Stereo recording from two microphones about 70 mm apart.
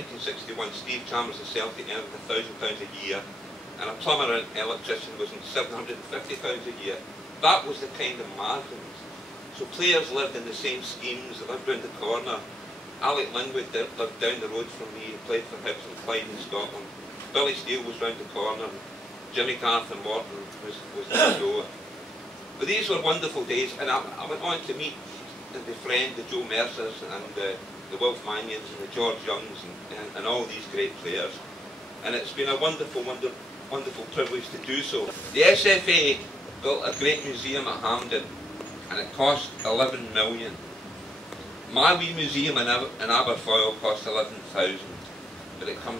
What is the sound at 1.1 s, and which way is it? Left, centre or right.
Speech, centre.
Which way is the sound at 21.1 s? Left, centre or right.
Left.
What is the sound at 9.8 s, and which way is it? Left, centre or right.
A man's voice, centre.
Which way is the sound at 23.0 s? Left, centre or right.
Centre.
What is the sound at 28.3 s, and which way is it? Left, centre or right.
A man's voice, centre.